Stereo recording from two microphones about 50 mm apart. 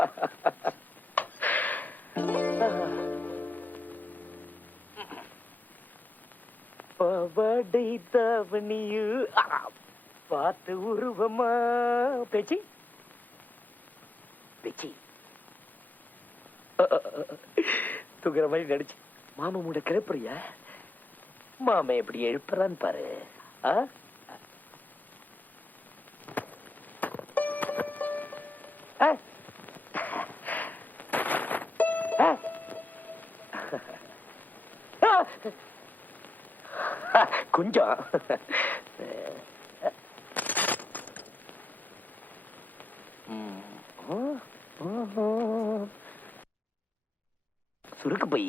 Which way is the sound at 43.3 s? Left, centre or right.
Left.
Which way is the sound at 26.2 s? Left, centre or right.
Left.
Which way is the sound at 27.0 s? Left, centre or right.
Left.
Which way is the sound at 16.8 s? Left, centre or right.
Left.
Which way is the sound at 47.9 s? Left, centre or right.
Left.